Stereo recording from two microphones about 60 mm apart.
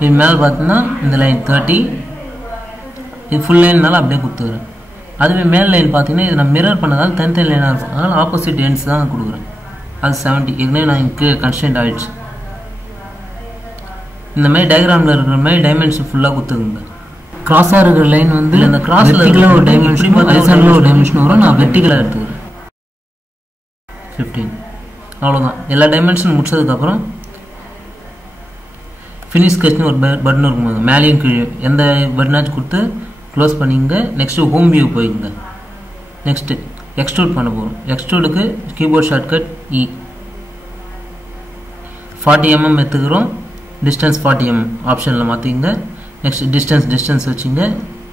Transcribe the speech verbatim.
இது மேலே பார்த்தீங்கன்னா இந்த லைன் தேர்ட்டி, இது ஃபுல் லைன்னால அப்படியே கொடுத்துக்கிறேன். அதுவே மேல் லைன் பார்த்தீங்கன்னா இது நான் மிரர் பண்ணதால் தனித்தனி லைனாக இருக்கும், அதனால் ஆப்போசிட் எண்ட்ஸ் தான் கொடுக்குறேன். அது செவன்ட்டி ஏற்கனவே நான் இங்கே கன்ஸ்டன்ட் ஆகிடுச்சு. இந்த மாதிரி டயக்ராமில் இருக்கிற மாதிரி டைமென்ஷன் ஃபுல்லாக கொடுத்துருங்க. கிராஸாக இருக்கிற லைன் வந்து இந்த கிராஸில் இருக்கிற ஒரு டைமென்ஷன் ஹரிசாண்டலில் ஒரு டைமென்ஷன் வரும், நான் வெர்டிகலாக எடுத்துக்கிறேன். ஃபிஃப்டீன் அவ்வளோதான். எல்லா டைமென்ஷன் முடிச்சதுக்கப்புறம் ஃபினிஷ் ஸ்கெட்ச்னு ஒரு பட்டன் இருக்கும், மேலேயும் கீழே எந்த பட்டனாச்சும் கொடுத்து க்ளோஸ் பண்ணிங்க. Next home view போய்க்குங்க. Next extrude பண்ண போகிறோம். எக்ஸ்ட்ரூடுக்கு கீபோர்ட் ஷார்ட்கட் இ. ஃபார்ட்டி எம்எம் எடுத்துக்கிறோம், டிஸ்டன்ஸ் ஃபார்ட்டி எம்எம் ஆப்ஷனில் மாற்றிங்க. நெக்ஸ்ட் டிஸ்டன்ஸ் டிஸ்டன்ஸ் வச்சுங்க.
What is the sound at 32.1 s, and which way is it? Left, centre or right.
A man's voice, right.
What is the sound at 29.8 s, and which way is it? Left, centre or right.
Speech, right.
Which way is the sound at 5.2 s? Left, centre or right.
Right.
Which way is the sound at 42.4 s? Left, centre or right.
Right.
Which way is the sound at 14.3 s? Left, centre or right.
Right.